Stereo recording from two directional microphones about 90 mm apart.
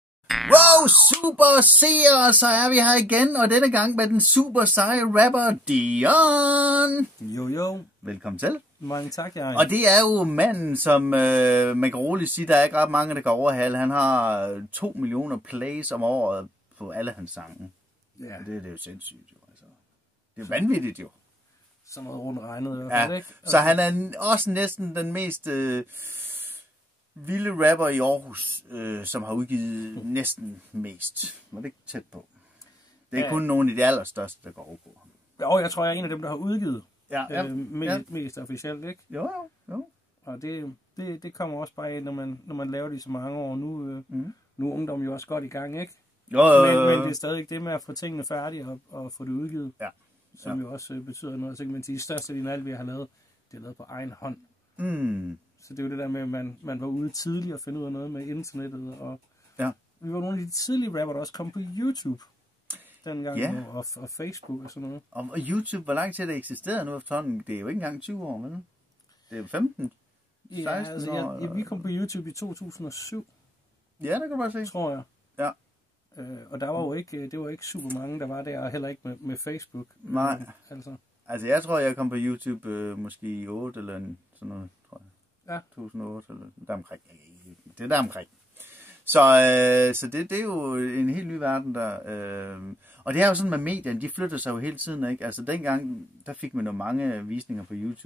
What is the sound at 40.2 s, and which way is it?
Speech, 35° left (ahead or behind).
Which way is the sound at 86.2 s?
25° right (ahead or behind).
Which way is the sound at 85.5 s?
35° left (ahead or behind).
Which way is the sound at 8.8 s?
40° left (ahead or behind).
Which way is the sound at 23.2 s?
25° right (ahead or behind).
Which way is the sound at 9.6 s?
20° right (ahead or behind).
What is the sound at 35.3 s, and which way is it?
Speech, 40° left (ahead or behind).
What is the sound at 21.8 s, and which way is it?
A man's voice, 35° left (ahead or behind).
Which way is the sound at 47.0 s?
40° left (ahead or behind).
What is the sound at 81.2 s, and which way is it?
Speech, 25° right (ahead or behind).